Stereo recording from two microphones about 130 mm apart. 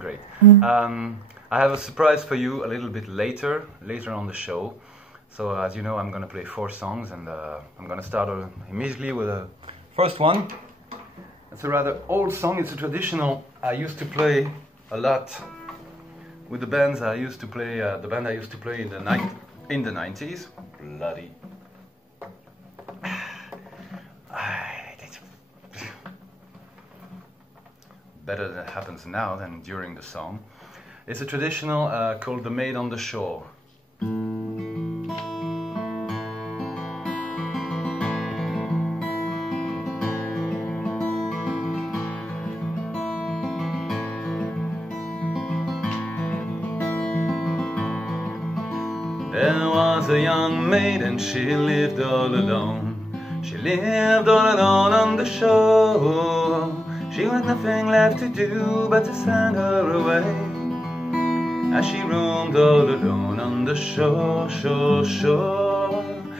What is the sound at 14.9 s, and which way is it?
Speech, centre (ahead or behind).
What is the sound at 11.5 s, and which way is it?
Speech, 20° right (ahead or behind).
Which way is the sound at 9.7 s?
50° right (ahead or behind).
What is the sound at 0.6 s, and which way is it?
Speech, 5° right (ahead or behind).